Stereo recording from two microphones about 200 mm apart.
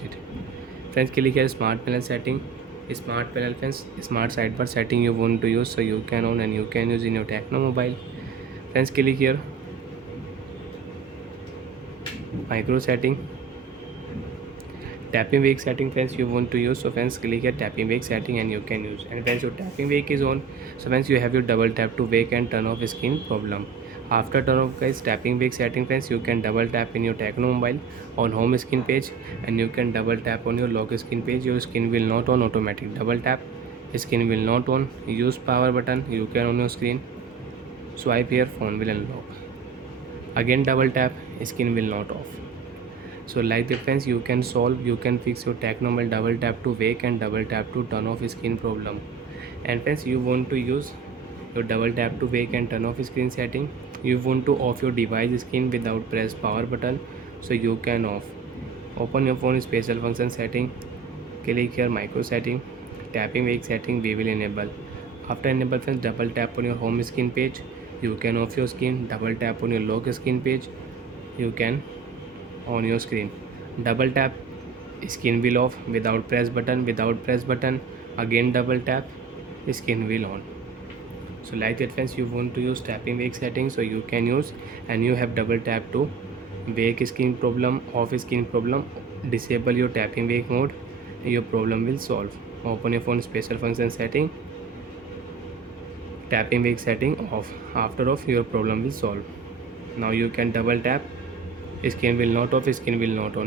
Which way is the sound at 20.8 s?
50° right (ahead or behind).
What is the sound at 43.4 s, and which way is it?
Speech, 50° right (ahead or behind).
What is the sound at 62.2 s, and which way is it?
Speech, 45° right (ahead or behind).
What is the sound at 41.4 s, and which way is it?
Speech, 45° right (ahead or behind).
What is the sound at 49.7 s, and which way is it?
Speech, 50° right (ahead or behind).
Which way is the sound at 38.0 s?
45° right (ahead or behind).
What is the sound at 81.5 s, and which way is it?
Speech, 45° right (ahead or behind).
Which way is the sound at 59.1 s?
45° right (ahead or behind).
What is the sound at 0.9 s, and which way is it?
Speech, 50° right (ahead or behind).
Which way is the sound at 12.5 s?
45° right (ahead or behind).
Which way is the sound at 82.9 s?
45° right (ahead or behind).